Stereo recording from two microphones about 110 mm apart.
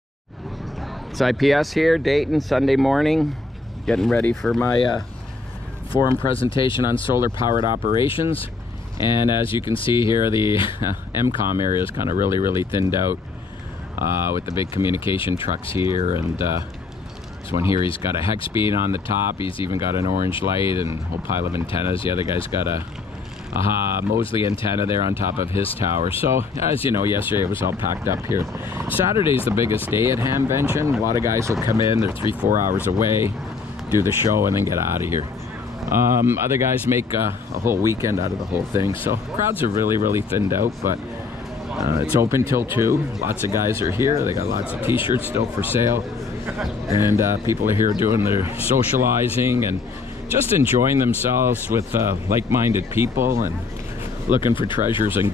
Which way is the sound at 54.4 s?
50° left (ahead or behind).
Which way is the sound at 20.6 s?
50° left (ahead or behind).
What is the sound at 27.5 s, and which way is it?
Speech, 20° right (ahead or behind).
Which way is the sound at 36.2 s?
20° right (ahead or behind).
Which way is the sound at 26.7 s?
55° left (ahead or behind).